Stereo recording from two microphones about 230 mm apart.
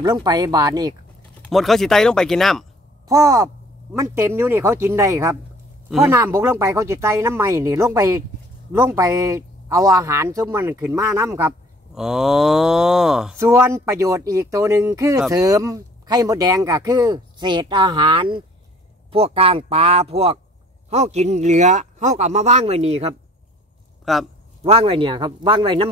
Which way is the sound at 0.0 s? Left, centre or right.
Centre.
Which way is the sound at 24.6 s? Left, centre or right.
Right.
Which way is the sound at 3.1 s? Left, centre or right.
Centre.